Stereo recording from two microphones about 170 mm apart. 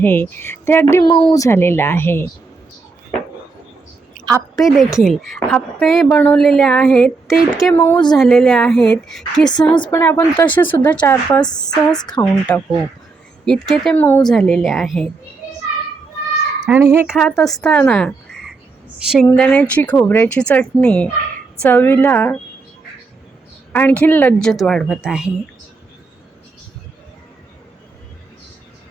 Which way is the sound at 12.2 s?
10° left (ahead or behind).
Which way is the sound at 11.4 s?
25° left (ahead or behind).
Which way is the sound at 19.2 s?
5° left (ahead or behind).